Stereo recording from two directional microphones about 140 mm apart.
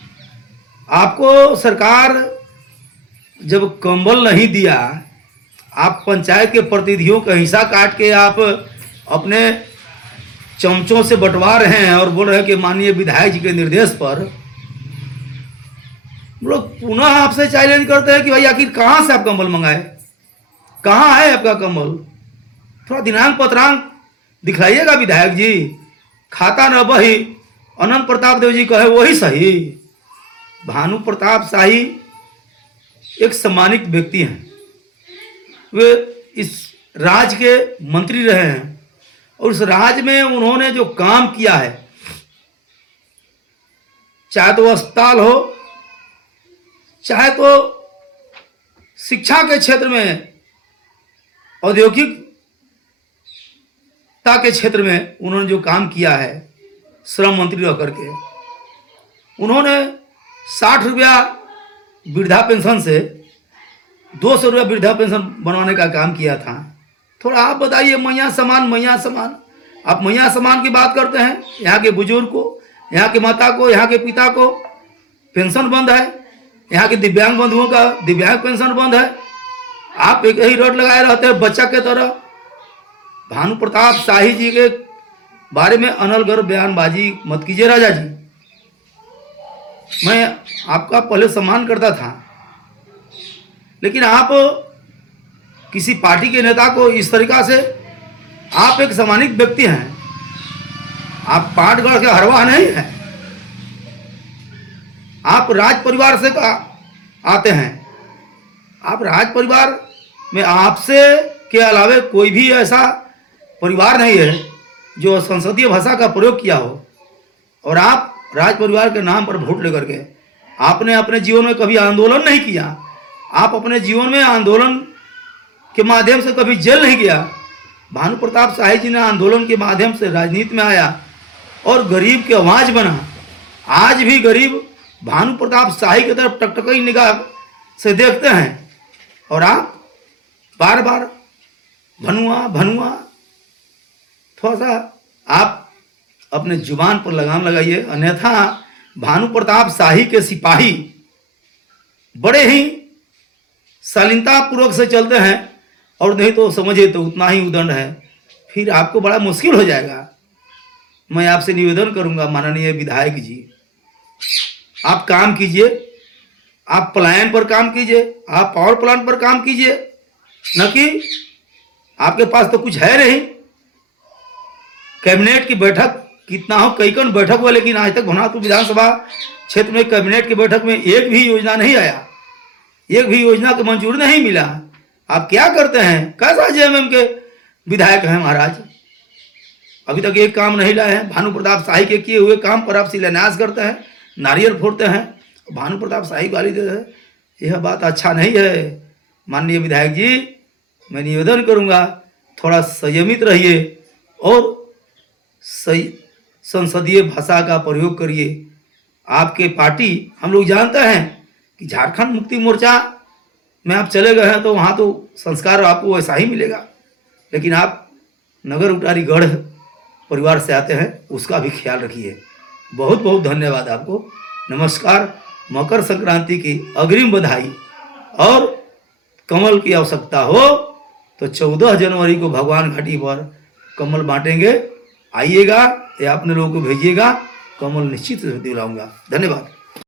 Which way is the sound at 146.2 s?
25° left (ahead or behind).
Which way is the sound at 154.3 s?
25° left (ahead or behind).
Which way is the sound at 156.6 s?
25° left (ahead or behind).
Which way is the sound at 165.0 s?
25° left (ahead or behind).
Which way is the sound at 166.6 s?
25° left (ahead or behind).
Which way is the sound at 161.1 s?
25° left (ahead or behind).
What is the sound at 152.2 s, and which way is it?
A man's voice, 25° left (ahead or behind).